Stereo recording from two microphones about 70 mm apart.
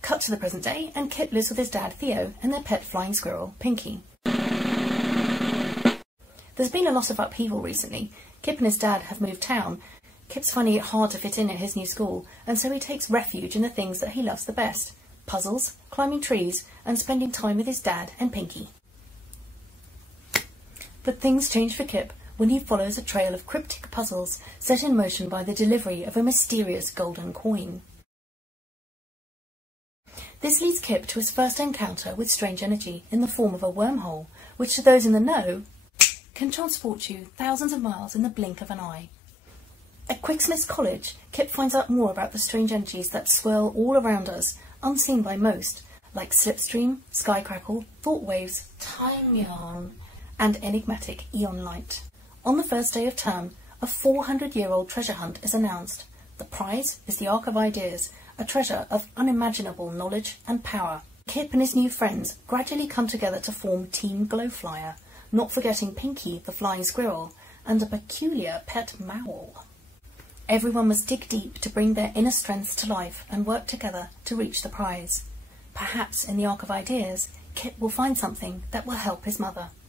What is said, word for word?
Cut to the present day, and Kip lives with his dad Theo and their pet flying squirrel, Pinky. There's been a lot of upheaval recently. Kip and his dad have moved town. Kip's finding it hard to fit in at his new school, and so he takes refuge in the things that he loves the best: puzzles, climbing trees, and spending time with his dad and Pinky. But things change for Kip when he follows a trail of cryptic puzzles set in motion by the delivery of a mysterious golden coin. This leads Kip to his first encounter with strange energy in the form of a wormhole, which to those in the know can transport you thousands of miles in the blink of an eye. At Quicksmith's College, Kip finds out more about the strange energies that swirl all around us, unseen by most, like slipstream, skycrackle, thought waves, time yarn, and enigmatic eon light. On the first day of term, a four hundred year old treasure hunt is announced. The prize is the Ark of Ideas, a treasure of unimaginable knowledge and power. Kip and his new friends gradually come together to form Team Glowflyer, not forgetting Pinky the flying squirrel and a peculiar pet owl. Everyone must dig deep to bring their inner strengths to life and work together to reach the prize. Perhaps in the Ark of Ideas, Kip will find something that will help his mother.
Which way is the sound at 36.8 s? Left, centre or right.
Right.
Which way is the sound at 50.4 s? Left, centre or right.
Right.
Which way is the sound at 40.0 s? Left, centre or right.
Right.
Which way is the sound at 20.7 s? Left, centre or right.
Right.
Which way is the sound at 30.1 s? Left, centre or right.
Right.